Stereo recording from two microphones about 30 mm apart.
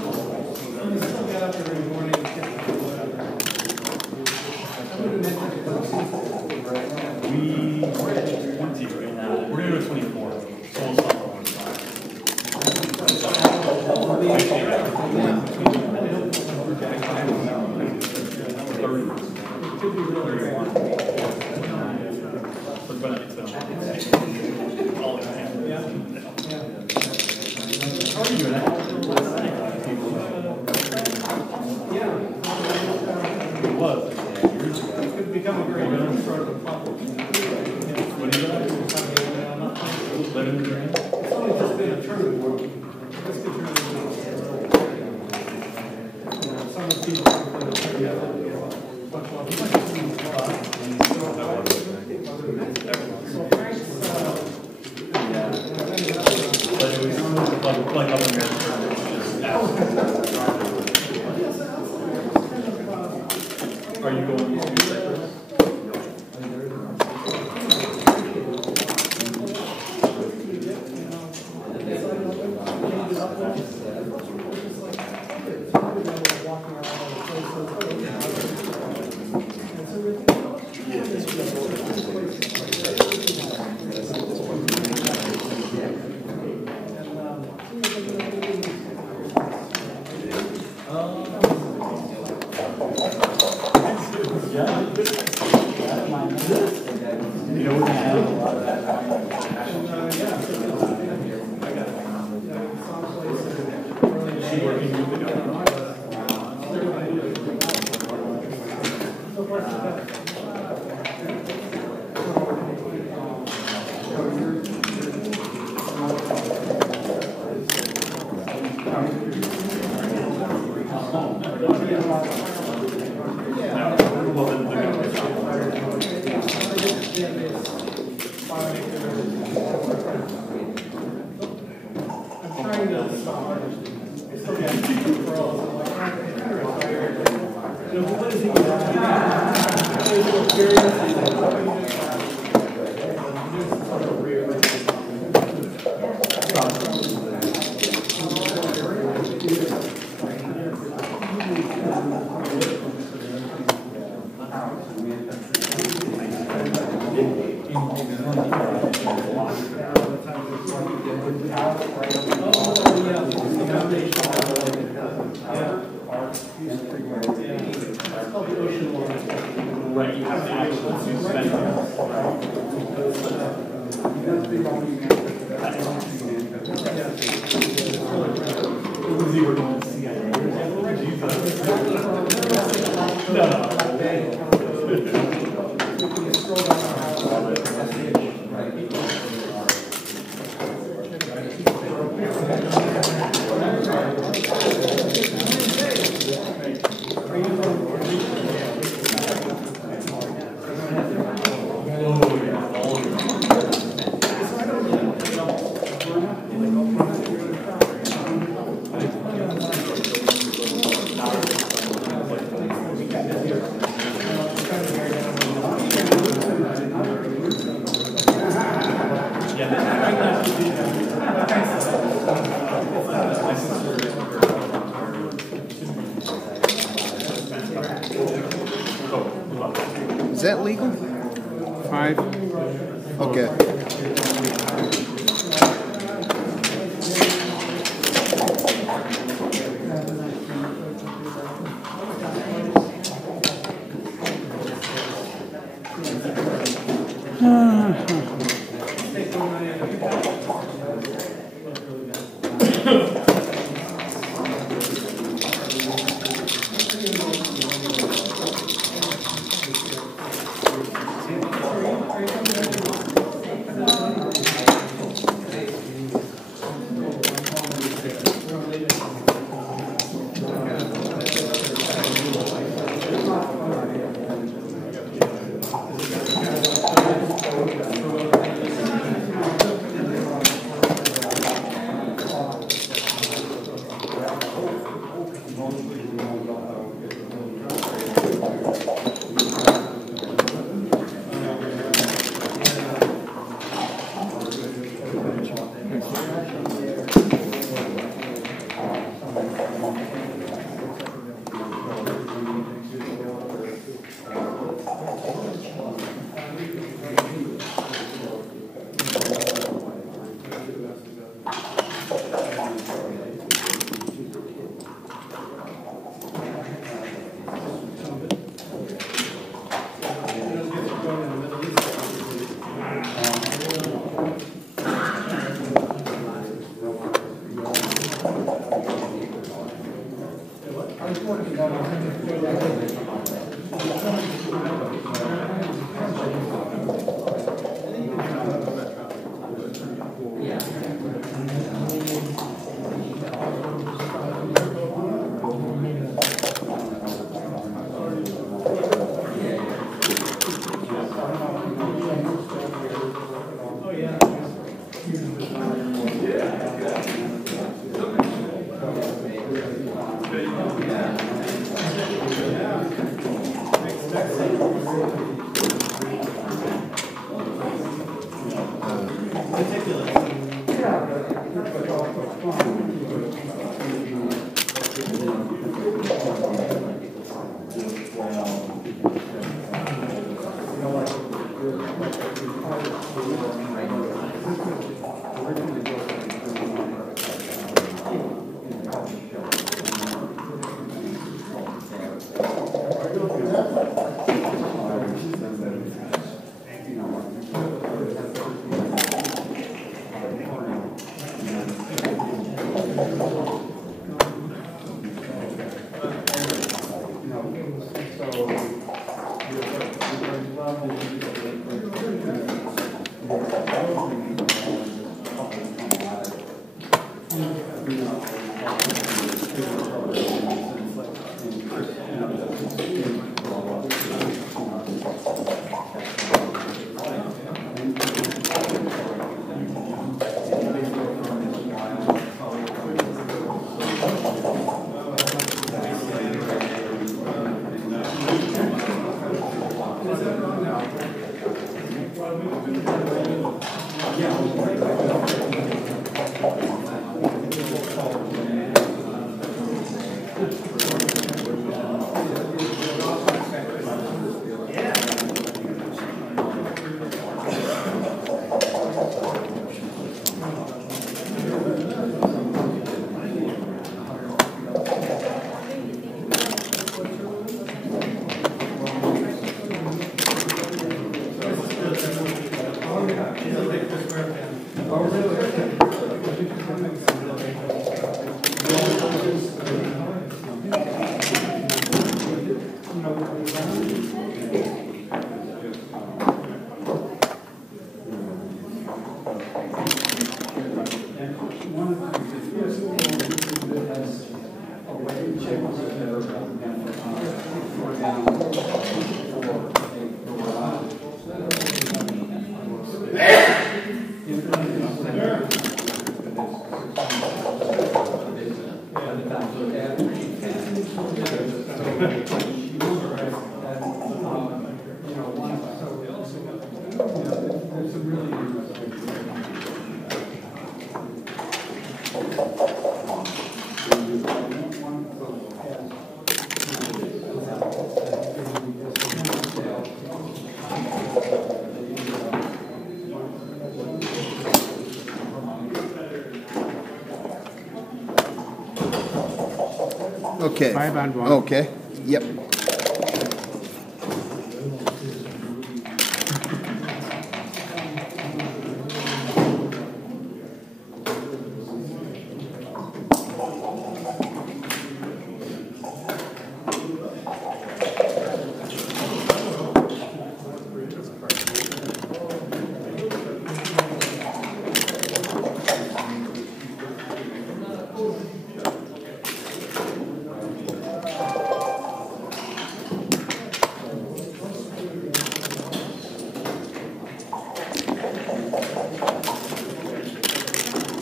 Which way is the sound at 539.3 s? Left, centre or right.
Left.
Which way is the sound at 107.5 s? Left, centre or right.
Centre.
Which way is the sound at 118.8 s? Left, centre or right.
Centre.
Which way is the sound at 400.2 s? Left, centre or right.
Centre.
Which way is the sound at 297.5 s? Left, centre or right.
Left.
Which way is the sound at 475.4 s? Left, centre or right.
Left.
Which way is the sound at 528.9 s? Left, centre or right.
Centre.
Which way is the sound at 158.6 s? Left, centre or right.
Centre.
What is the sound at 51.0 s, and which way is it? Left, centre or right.
Whip, left.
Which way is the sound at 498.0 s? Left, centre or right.
Centre.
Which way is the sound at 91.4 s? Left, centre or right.
Left.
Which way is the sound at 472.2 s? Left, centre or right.
Centre.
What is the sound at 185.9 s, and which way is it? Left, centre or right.
Dishes, left.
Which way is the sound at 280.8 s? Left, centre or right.
Centre.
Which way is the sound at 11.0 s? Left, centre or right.
Left.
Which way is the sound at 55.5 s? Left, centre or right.
Left.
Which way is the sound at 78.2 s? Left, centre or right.
Centre.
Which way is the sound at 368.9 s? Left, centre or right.
Centre.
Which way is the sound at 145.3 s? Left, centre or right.
Left.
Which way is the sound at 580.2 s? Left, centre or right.
Left.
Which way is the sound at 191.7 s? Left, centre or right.
Left.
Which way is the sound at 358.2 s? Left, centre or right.
Left.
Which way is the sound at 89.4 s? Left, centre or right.
Centre.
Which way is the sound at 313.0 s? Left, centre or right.
Centre.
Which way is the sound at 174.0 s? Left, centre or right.
Centre.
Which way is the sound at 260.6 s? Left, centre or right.
Right.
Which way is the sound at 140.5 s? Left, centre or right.
Left.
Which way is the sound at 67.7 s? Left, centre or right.
Left.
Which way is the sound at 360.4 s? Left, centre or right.
Centre.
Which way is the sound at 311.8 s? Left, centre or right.
Right.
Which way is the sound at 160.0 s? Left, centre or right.
Left.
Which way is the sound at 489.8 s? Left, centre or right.
Centre.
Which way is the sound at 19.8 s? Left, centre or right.
Centre.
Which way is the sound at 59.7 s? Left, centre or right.
Centre.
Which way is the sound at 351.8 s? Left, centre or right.
Centre.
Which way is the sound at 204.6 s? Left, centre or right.
Centre.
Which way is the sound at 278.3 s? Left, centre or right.
Centre.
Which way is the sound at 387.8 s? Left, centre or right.
Right.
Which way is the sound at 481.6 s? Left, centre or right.
Centre.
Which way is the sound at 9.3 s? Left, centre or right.
Centre.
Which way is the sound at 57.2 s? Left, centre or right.
Centre.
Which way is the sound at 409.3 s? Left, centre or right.
Left.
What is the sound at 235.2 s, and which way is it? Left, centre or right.
Clink, left.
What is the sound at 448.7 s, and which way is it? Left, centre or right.
Chop, centre.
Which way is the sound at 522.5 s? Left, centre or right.
Centre.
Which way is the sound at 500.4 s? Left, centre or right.
Centre.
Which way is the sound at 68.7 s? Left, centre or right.
Left.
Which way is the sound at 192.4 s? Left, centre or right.
Left.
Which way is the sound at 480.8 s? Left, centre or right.
Left.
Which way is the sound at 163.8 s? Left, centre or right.
Left.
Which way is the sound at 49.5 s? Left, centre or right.
Centre.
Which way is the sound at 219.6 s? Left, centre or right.
Left.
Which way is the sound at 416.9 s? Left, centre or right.
Right.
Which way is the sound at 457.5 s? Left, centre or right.
Centre.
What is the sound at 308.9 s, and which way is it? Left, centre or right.
Sewing machine, centre.